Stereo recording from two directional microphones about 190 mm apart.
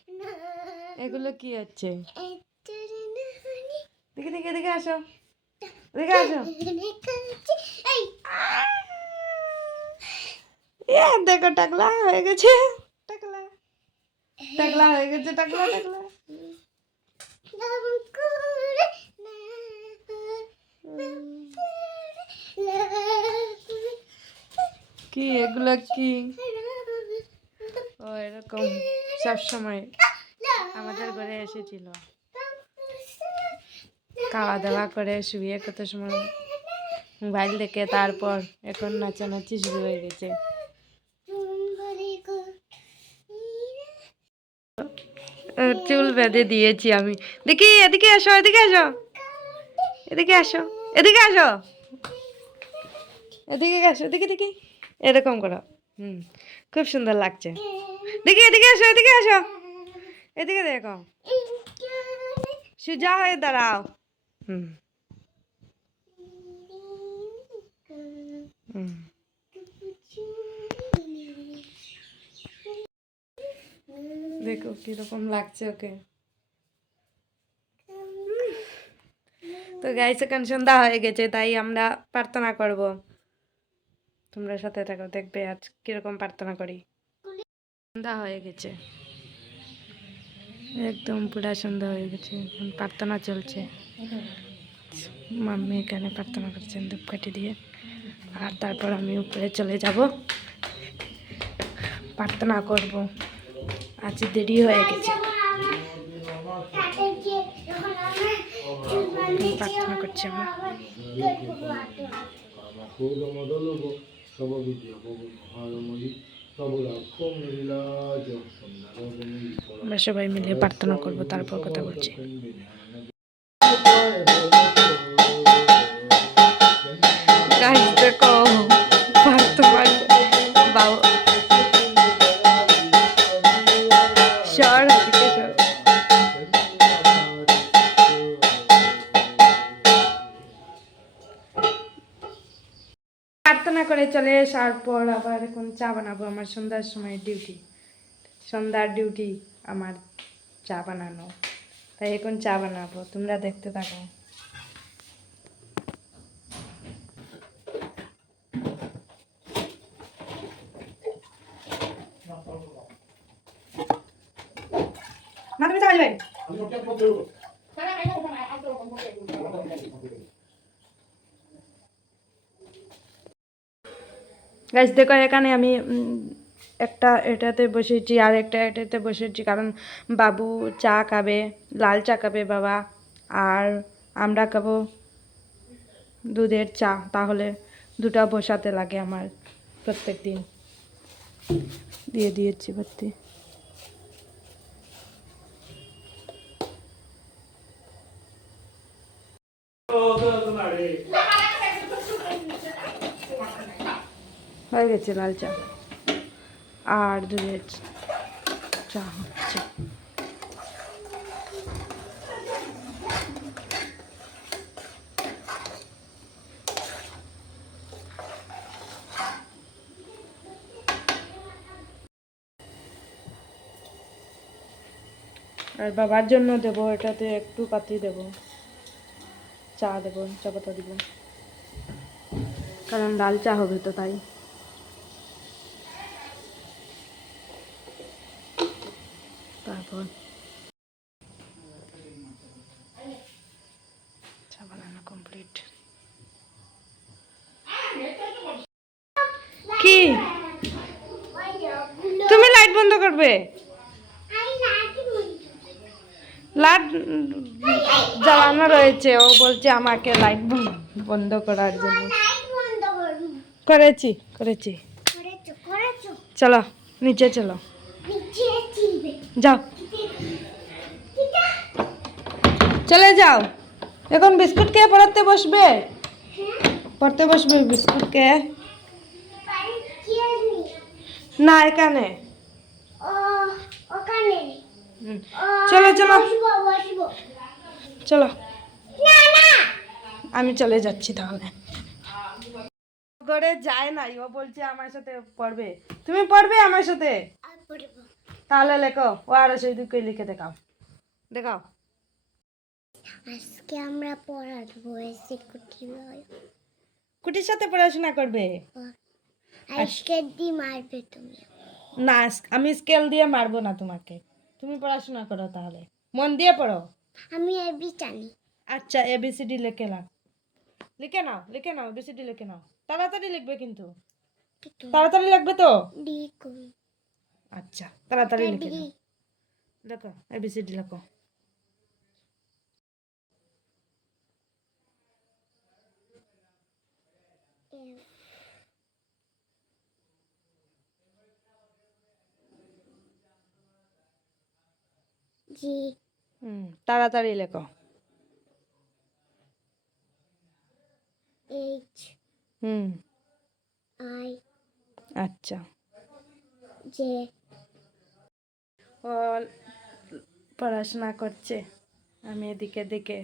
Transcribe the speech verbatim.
এগুলো কি হচ্ছে? দেখে দেখে দেখে আসো, দেখে আসো। দেখো টাকলা হয়ে গেছে, টাকলা টাকলা হয়ে গেছে, টাকলা টাকলা। কি এগুলো কি? ও এরকম সবসময় আমাদের ঘরে এসেছিল, খাওয়া দাওয়া করে শুয়ে কত সময় মোবাইল দেখে, তারপর এখন নাচানাচি শুরু হয়ে গেছে। চুল বেঁধে দিয়েছি আমি। দেখি এদিকে আসো, এদিকে আসো, এদিকে আসো, এদিকে আসো, এদিকে আসো, দেখি দেখি এরকম করো। হুম, খুব সুন্দর লাগছে। দেখি এদিকে আসো, এদিকে আসো, এদিকে দেখো, সোজা হয়ে দাঁড়াও। হুম হুম দেখো কিরকম লাগছে ওকে। তো গাইস এখন সন্ধ্যা হয়ে গেছে, তাই আমরা প্রার্থনা করব। তোমরা সাথে থাকো, দেখবে আজ কিরকম প্রার্থনা করি। সন্ধ্যা হয়ে গেছে, একদম পুরা সন্ধ্যা হয়ে গেছে, এখন প্রার্থনা চলছে। মাম্মি এখানে প্রার্থনা করছেন ধূপকাঠি দিয়ে, আর তারপর আমি উপরে চলে যাব, প্রার্থনা করব। আজ দেরি হয়ে গেছে, প্রার্থনা করছি আমরা। আমরা সবাই মিলে প্রার্থনা করবো, তারপর কথা বলছি। দেখো প্রার্থনা করে চলে আসার পর আবার এখন চা বানাবো। আমার সন্ধ্যার সময় ডিউটি, সন্ধ্যার ডিউটি আমার চা বানানো, তাই এখন চা বানাবো। তোমরা দেখতে থাকো। মা তুমি চা খাবে? গাছ দেখো এখানে আমি একটা এটাতে বসেছি আর একটা এটাতে বসেছি, কারণ বাবু চা খাবে, লাল চা খাবে বাবা, আর আমরা খাবো দুধের চা। তাহলে দুটা বসাতে লাগে আমার প্রত্যেক দিন। দিয়ে দিয়েছি বাতি। হয়ে গেছে লাল চা আর দুধের চা হচ্ছে। আর বাবার জন্য দেবো, এটাতে একটু পাতি দেবো, চা দেবো, চা পাতা দেবো, কারণ লাল চা হবে তো তাই। তারপর চা বানানো কমপ্লিট। কি তুমি লাইট বন্ধ করবে? লাইট জ্বালানো রয়েছে, ও বলছে আমাকে লাইট বন্ধ করার জন্য। করেছি করেছি চলো নিচে চলো, যাও চলে যাও। এখন বিস্কুট খেয়ে পড়তে বসবে, পড়তে বসবে বিস্কুট খেয়ে। না এখানে, চলো চলো চলো, আমি চলে যাচ্ছি তাহলে। ঘরে যায় নাই, ও বলছে আমার সাথে পড়বে। তুমি পড়বে আমার সাথে? তাহলে লেখো, ও আর সেই দুঃখই লিখে দেখাও, দেখাও। আজকে আমরা পড়াবো এসে কুটি, কুটির সাথে পড়াশোনা করবে। আজকে দি মারবে তুমি? না আমি স্কেল দিয়ে মারবো না তোমাকে, তুমি পড়াশোনা করো তাহলে, মন দিয়ে পড়ো। আমি এবি জানি। আচ্ছা এবিসিডি লিখে নাও, লিখে নাও, লিখে নাও, এবিসিডি লিখে নাও। তাড়াতাড়ি লিখবে কিন্তু, তাড়াতাড়ি লিখবে তো। আচ্ছা তাড়াতাড়ি লিখে নাও, লেখো এবিসিডি লেখো। জি হুম তাড়াতাড়ি লেখো। এইচ হুম আই আচ্ছা জে। ও পড়াশোনা করছে, আমি এদিকে দিকে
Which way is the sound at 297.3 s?
5° left (ahead or behind).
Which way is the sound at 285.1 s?
5° left (ahead or behind).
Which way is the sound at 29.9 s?
50° left (ahead or behind).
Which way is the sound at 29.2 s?
5° right (ahead or behind).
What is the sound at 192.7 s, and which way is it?
Speech, 25° right (ahead or behind).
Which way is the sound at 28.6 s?
40° left (ahead or behind).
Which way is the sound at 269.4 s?
5° left (ahead or behind).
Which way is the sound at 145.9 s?
5° left (ahead or behind).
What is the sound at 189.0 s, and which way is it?
Speech, 10° right (ahead or behind).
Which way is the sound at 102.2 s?
Centre (ahead or behind).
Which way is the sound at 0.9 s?
25° right (ahead or behind).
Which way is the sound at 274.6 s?
35° left (ahead or behind).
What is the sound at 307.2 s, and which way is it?
A woman's voice, 35° right (ahead or behind).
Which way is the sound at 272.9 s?
20° left (ahead or behind).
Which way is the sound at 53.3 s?
25° left (ahead or behind).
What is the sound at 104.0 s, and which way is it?
A woman's voice, 5° left (ahead or behind).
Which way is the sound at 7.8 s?
20° left (ahead or behind).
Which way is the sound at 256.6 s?
5° left (ahead or behind).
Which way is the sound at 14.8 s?
25° right (ahead or behind).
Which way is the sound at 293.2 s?
15° right (ahead or behind).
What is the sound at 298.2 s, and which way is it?
A woman's voice, 15° right (ahead or behind).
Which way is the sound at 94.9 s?
5° left (ahead or behind).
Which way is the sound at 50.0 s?
Centre (ahead or behind).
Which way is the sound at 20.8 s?
25° right (ahead or behind).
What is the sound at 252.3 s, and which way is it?
A woman's voice, 5° left (ahead or behind).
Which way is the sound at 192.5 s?
45° right (ahead or behind).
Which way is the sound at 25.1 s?
25° right (ahead or behind).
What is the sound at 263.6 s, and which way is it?
A woman's voice, 35° left (ahead or behind).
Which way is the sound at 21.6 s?
25° left (ahead or behind).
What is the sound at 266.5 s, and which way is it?
Speech, centre (ahead or behind).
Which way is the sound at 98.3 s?
Centre (ahead or behind).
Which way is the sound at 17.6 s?
10° left (ahead or behind).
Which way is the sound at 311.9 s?
35° right (ahead or behind).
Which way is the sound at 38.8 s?
20° right (ahead or behind).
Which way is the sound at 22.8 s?
20° left (ahead or behind).